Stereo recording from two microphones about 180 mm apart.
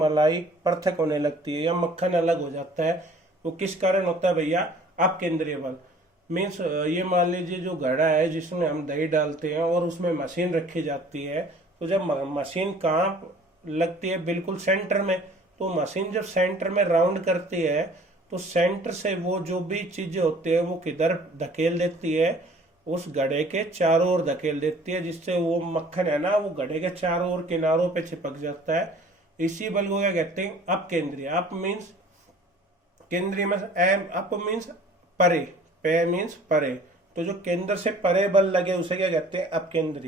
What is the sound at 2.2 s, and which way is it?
Speech, 40° right (ahead or behind).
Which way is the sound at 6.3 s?
45° right (ahead or behind).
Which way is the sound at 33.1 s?
45° right (ahead or behind).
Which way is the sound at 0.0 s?
20° right (ahead or behind).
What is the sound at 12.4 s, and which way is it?
Speech, 35° right (ahead or behind).